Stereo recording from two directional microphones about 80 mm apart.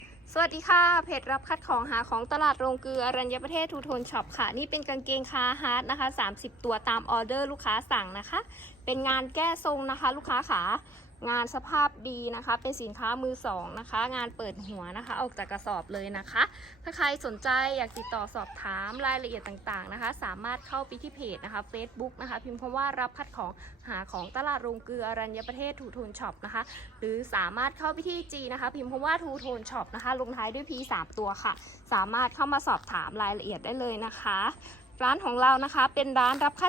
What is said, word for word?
สวัสดีค่ะเพจรับคัดของหาของตลาดโรงเกลืออรัญญประเทศทูโทนช็อปค่ะนี่เป็นกางเกงคาฮาร์ดนะคะสามสิบตัวตามออเดอร์ลูกค้าสั่งนะคะเป็นงานแก้ทรงนะคะลูกค้าขางานสภาพดีนะคะเป็นสินค้ามือสองนะคะงานเปิดหัวนะคะออกจากกระสอบเลยนะคะถ้าใครสนใจอยากติดต่อสอบถามรายละเอียดต่างๆนะคะสามารถเข้าไปที่เพจนะคะ Facebook นะคะพิมพ์คำว่ารับคัดของหาของตลาดโรงเกลืออรัญญประเทศทูโทนช็อปนะคะหรือสามารถเข้าไปที่ จี นะคะพิมพ์คำว่าทูโทนช็อปนะคะลงท้ายด้วย พี สามตัวค่ะสามารถเข้ามาสอบถามรายละเอียดได้เลยนะคะร้านของเรานะคะเป็นร้านรับค่า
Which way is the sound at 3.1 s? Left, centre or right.
Left.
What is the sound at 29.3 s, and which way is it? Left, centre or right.
A woman's voice, centre.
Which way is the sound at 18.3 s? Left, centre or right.
Centre.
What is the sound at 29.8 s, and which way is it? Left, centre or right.
A woman's voice, left.